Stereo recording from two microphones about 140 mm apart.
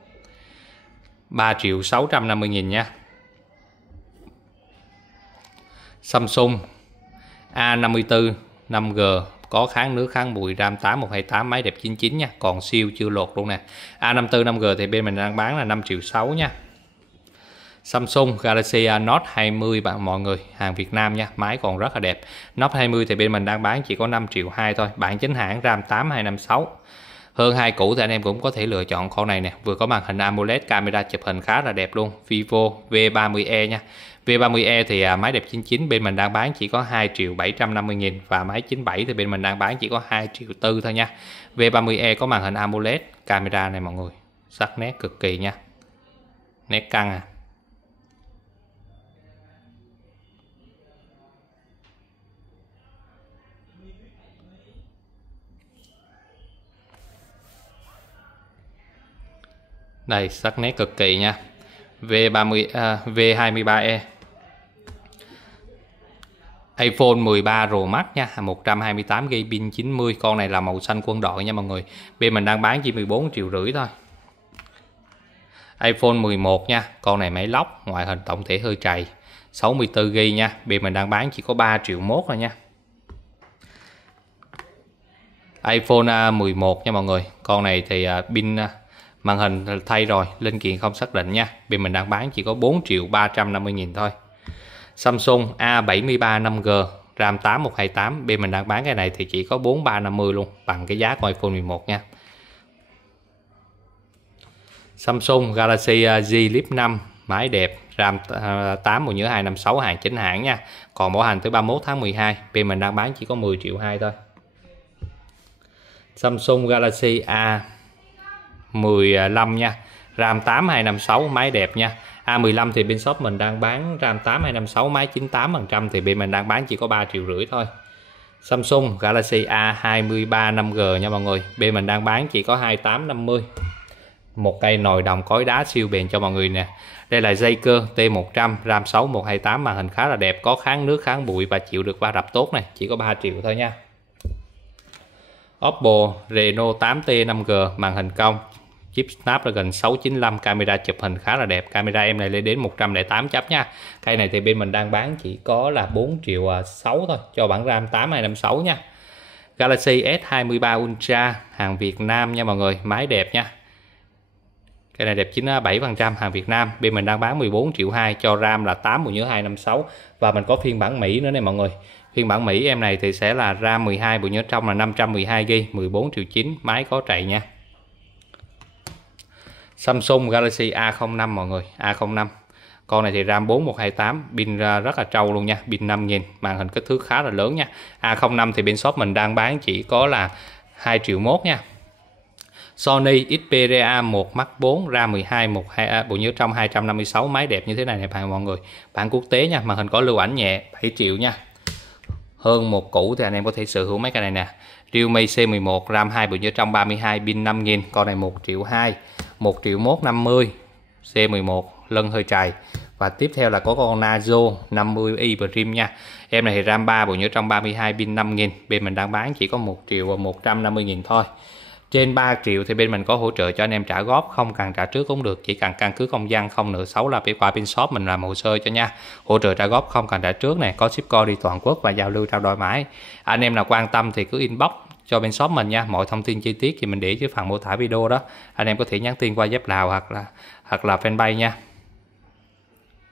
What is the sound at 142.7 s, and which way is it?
Speech, 45° right (ahead or behind).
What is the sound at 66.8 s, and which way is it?
Speech, centre (ahead or behind).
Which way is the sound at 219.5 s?
25° left (ahead or behind).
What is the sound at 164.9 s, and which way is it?
Speech, 10° right (ahead or behind).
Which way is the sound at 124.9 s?
25° right (ahead or behind).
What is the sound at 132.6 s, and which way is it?
Speech, 45° right (ahead or behind).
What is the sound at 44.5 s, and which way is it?
A man's voice, centre (ahead or behind).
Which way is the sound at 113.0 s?
35° right (ahead or behind).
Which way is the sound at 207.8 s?
25° left (ahead or behind).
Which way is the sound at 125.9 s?
20° right (ahead or behind).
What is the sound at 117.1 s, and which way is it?
Speech, 20° right (ahead or behind).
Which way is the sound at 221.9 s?
30° left (ahead or behind).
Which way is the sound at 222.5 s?
10° left (ahead or behind).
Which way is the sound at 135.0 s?
20° right (ahead or behind).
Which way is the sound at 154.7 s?
55° right (ahead or behind).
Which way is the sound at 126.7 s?
35° right (ahead or behind).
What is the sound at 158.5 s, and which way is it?
Speech, 20° right (ahead or behind).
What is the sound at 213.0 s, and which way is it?
Speech, 30° left (ahead or behind).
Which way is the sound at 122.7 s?
40° right (ahead or behind).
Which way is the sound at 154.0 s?
25° right (ahead or behind).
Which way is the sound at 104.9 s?
15° right (ahead or behind).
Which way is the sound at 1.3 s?
Centre (ahead or behind).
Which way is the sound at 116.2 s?
50° right (ahead or behind).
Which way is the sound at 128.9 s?
20° right (ahead or behind).